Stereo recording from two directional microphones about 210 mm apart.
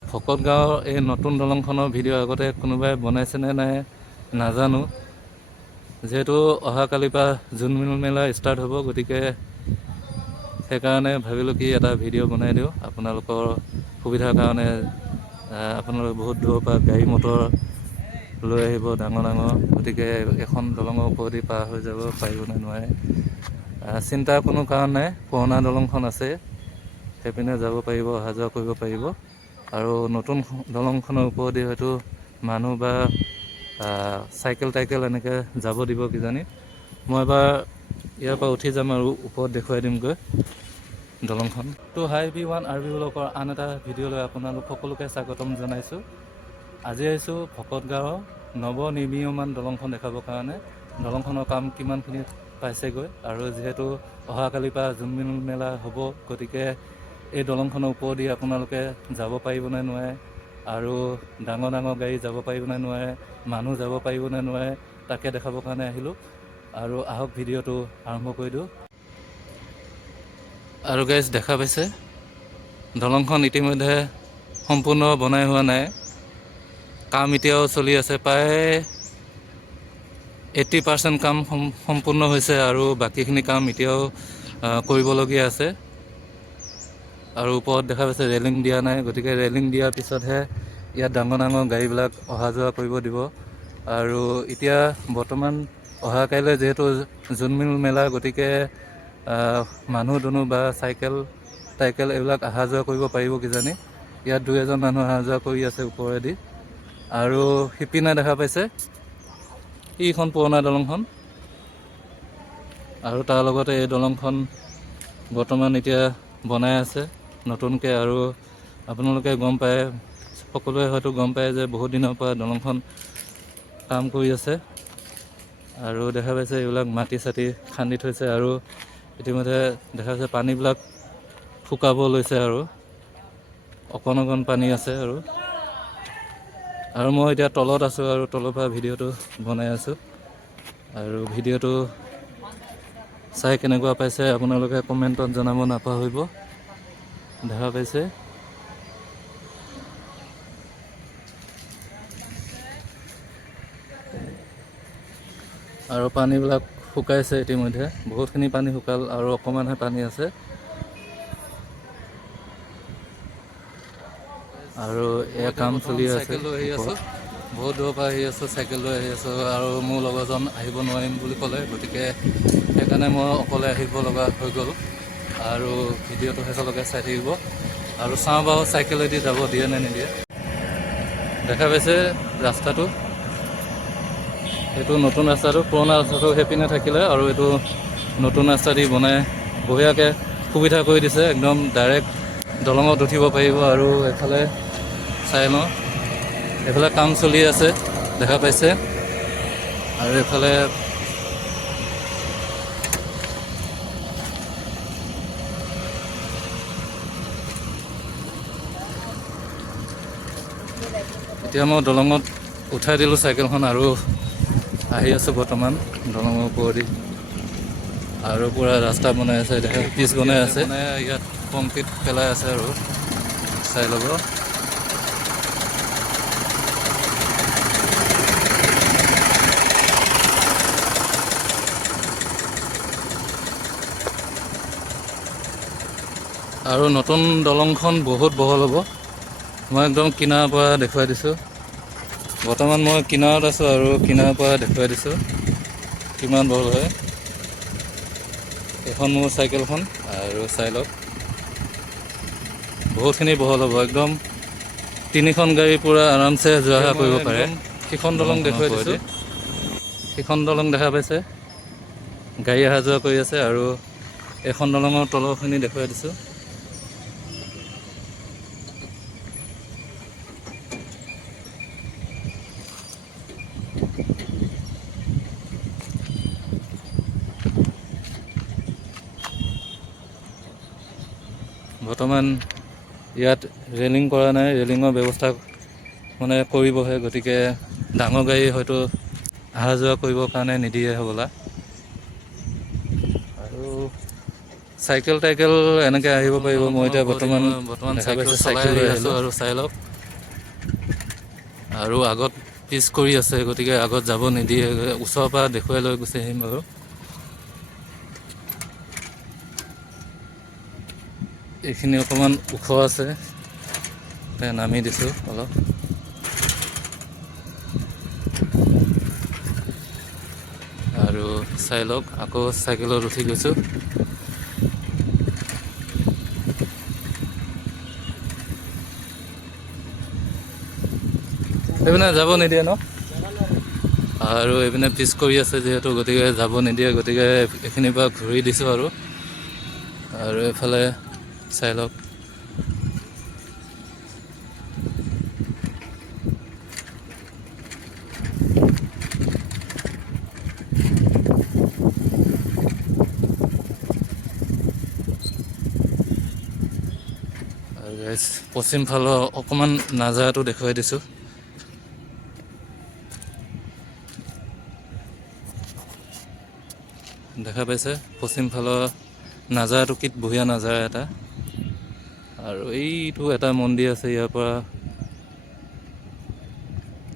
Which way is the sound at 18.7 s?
10° right (ahead or behind).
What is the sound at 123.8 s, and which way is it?
Speech, centre (ahead or behind).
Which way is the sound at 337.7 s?
5° left (ahead or behind).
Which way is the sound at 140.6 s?
5° left (ahead or behind).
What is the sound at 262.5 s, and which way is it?
Speech, 5° right (ahead or behind).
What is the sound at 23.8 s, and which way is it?
A man's voice, 10° right (ahead or behind).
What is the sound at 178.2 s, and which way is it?
Speech, centre (ahead or behind).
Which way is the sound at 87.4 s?
Centre (ahead or behind).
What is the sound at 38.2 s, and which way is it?
Speech, 5° left (ahead or behind).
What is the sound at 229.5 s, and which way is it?
Engine, 50° right (ahead or behind).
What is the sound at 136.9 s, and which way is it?
Speech, centre (ahead or behind).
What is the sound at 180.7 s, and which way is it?
Vehicle, 40° left (ahead or behind).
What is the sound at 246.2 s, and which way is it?
Speech, centre (ahead or behind).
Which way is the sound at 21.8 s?
5° left (ahead or behind).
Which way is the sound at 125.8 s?
5° left (ahead or behind).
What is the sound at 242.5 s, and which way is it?
Speech, 5° left (ahead or behind).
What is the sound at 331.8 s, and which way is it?
Speech, 10° right (ahead or behind).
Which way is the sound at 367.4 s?
Centre (ahead or behind).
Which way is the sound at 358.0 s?
5° right (ahead or behind).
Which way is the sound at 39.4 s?
15° left (ahead or behind).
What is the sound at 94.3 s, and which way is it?
Speech, 10° right (ahead or behind).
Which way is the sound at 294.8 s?
5° right (ahead or behind).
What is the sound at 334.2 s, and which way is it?
Speech, centre (ahead or behind).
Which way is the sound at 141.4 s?
Centre (ahead or behind).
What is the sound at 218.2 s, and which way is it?
Speech, centre (ahead or behind).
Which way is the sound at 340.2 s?
Centre (ahead or behind).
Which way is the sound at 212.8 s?
5° right (ahead or behind).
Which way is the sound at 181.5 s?
Centre (ahead or behind).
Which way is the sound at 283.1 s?
Centre (ahead or behind).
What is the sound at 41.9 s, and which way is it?
A man's voice, 5° right (ahead or behind).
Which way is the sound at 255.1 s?
5° right (ahead or behind).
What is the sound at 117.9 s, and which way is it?
Speech, centre (ahead or behind).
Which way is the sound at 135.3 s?
50° left (ahead or behind).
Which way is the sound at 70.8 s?
Centre (ahead or behind).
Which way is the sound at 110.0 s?
Centre (ahead or behind).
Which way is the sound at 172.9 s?
Centre (ahead or behind).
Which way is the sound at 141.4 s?
Centre (ahead or behind).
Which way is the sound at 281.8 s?
Centre (ahead or behind).